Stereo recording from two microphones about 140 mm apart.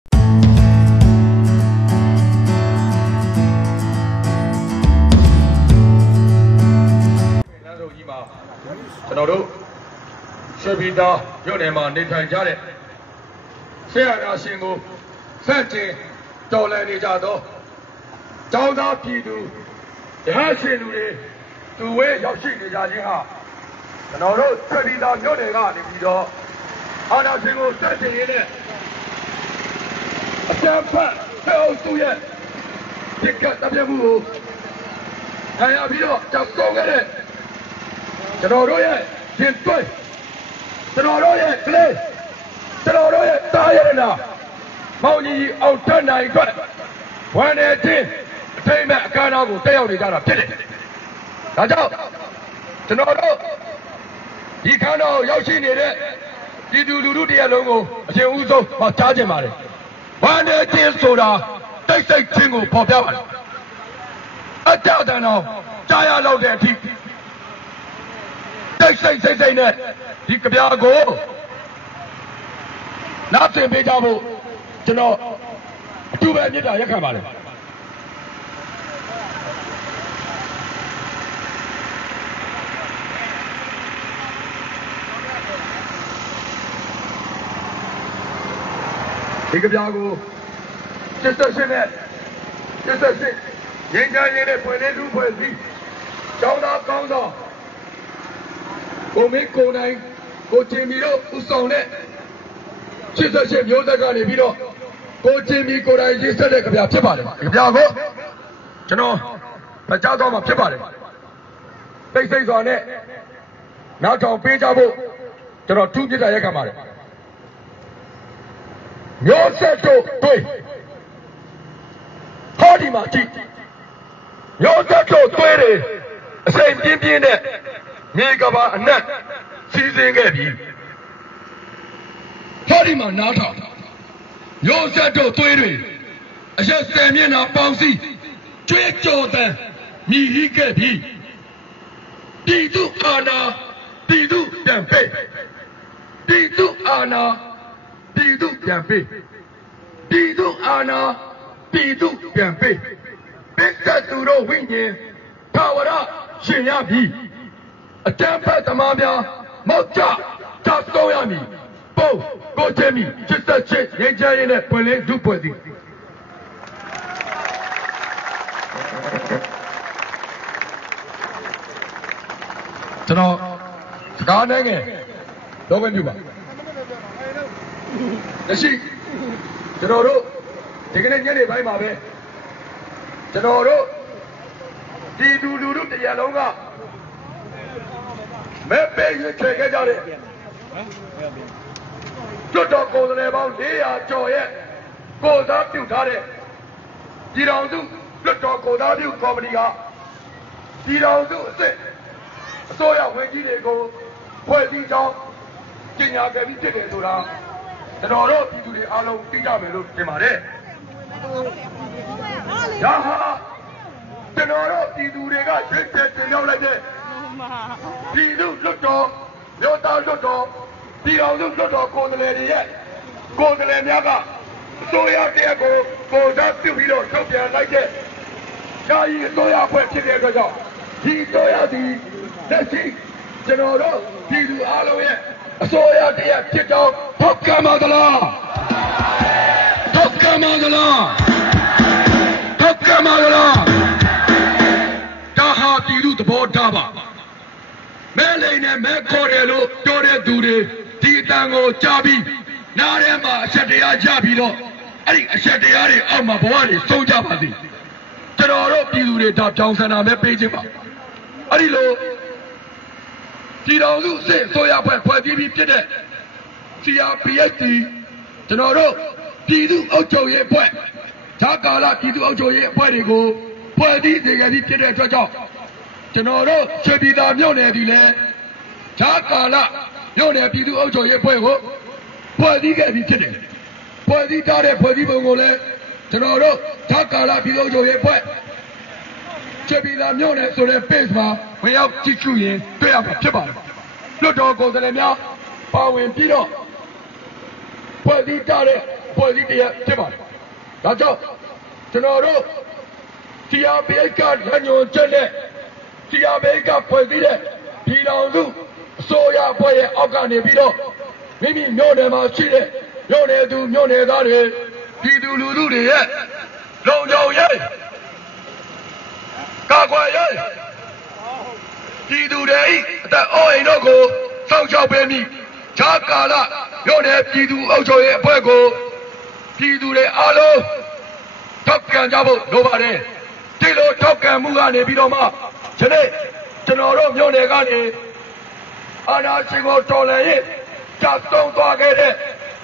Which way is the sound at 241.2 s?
30° left (ahead or behind).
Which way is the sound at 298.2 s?
75° left (ahead or behind).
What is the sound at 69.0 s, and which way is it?
A man's voice, 25° left (ahead or behind).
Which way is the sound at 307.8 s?
40° left (ahead or behind).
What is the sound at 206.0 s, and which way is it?
A man's voice, 35° left (ahead or behind).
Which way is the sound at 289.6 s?
90° left.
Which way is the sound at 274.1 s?
90° left.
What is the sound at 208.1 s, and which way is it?
A man's voice, 40° left (ahead or behind).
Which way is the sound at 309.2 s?
45° left (ahead or behind).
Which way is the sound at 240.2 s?
45° left (ahead or behind).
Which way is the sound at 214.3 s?
20° left (ahead or behind).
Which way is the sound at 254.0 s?
10° left (ahead or behind).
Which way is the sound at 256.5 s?
30° left (ahead or behind).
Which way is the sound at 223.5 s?
60° left (ahead or behind).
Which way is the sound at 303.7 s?
75° left (ahead or behind).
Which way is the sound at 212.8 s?
20° right (ahead or behind).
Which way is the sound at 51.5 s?
10° left (ahead or behind).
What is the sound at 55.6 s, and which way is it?
A man's voice, 30° left (ahead or behind).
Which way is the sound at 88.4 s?
30° right (ahead or behind).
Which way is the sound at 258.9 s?
45° left (ahead or behind).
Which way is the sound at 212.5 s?
30° right (ahead or behind).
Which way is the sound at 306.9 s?
50° left (ahead or behind).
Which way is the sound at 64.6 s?
25° left (ahead or behind).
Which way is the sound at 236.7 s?
35° left (ahead or behind).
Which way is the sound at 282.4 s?
85° left.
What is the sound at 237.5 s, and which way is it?
A man's voice, 70° left (ahead or behind).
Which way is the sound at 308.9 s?
65° left (ahead or behind).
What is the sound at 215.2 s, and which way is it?
A man's voice, 35° left (ahead or behind).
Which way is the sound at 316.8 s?
15° left (ahead or behind).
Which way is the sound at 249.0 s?
20° left (ahead or behind).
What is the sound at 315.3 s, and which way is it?
Speech, 10° left (ahead or behind).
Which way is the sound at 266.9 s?
55° left (ahead or behind).